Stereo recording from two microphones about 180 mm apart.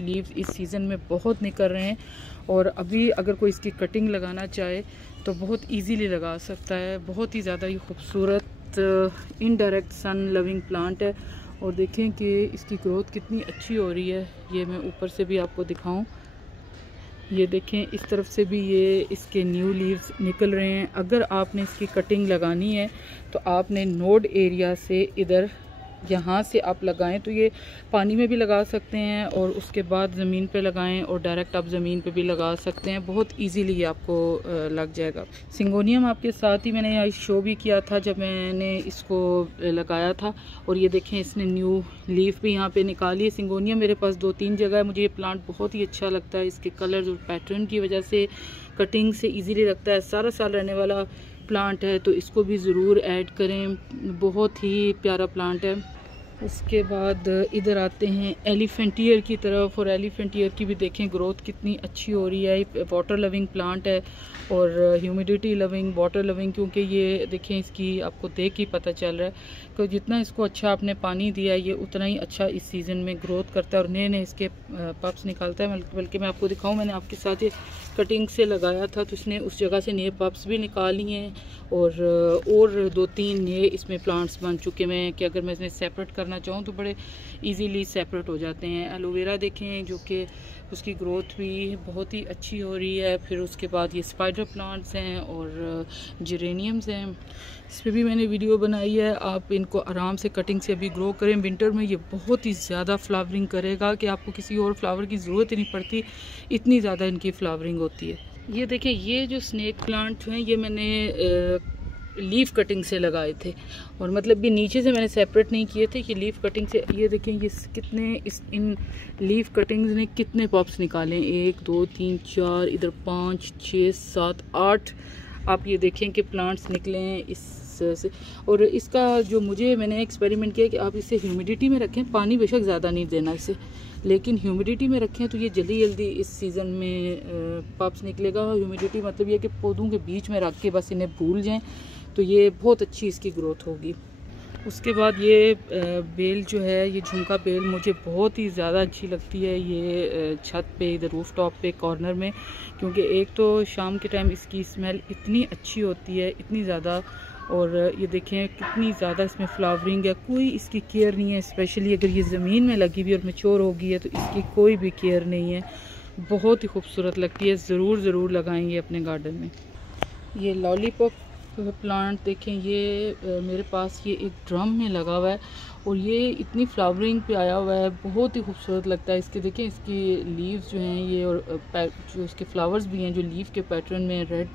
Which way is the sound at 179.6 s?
20° right (ahead or behind).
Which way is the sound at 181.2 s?
5° left (ahead or behind).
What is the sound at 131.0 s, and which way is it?
Speech, 5° right (ahead or behind).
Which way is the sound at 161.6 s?
15° right (ahead or behind).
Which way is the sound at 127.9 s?
20° right (ahead or behind).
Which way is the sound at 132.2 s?
35° right (ahead or behind).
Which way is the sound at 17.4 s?
10° right (ahead or behind).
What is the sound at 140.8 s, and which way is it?
Speech, centre (ahead or behind).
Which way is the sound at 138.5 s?
5° left (ahead or behind).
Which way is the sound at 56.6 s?
5° right (ahead or behind).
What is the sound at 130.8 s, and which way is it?
Speech, 25° right (ahead or behind).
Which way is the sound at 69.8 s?
5° right (ahead or behind).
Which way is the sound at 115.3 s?
Centre (ahead or behind).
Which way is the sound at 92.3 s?
10° right (ahead or behind).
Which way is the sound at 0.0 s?
5° left (ahead or behind).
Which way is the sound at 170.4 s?
5° right (ahead or behind).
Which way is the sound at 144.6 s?
Centre (ahead or behind).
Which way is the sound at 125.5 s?
5° left (ahead or behind).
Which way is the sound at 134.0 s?
5° left (ahead or behind).